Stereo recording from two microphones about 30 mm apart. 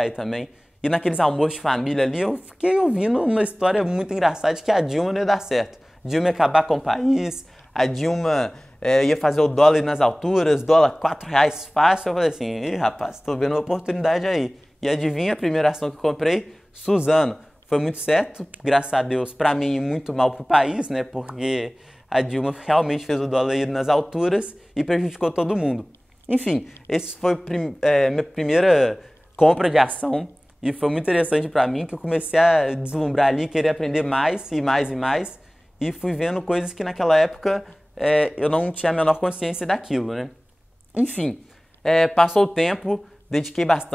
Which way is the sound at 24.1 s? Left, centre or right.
Centre.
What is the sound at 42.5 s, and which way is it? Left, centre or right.
Speech, centre.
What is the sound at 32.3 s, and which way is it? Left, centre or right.
Speech, centre.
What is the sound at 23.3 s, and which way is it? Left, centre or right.
Speech, centre.